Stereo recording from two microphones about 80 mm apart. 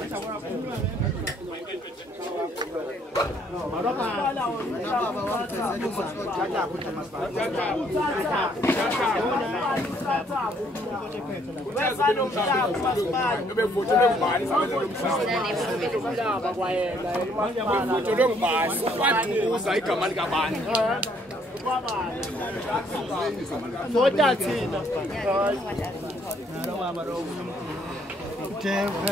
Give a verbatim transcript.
Soja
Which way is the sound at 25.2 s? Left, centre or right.
Right.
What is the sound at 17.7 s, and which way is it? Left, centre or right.
Speech, right.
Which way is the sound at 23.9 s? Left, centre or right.
Centre.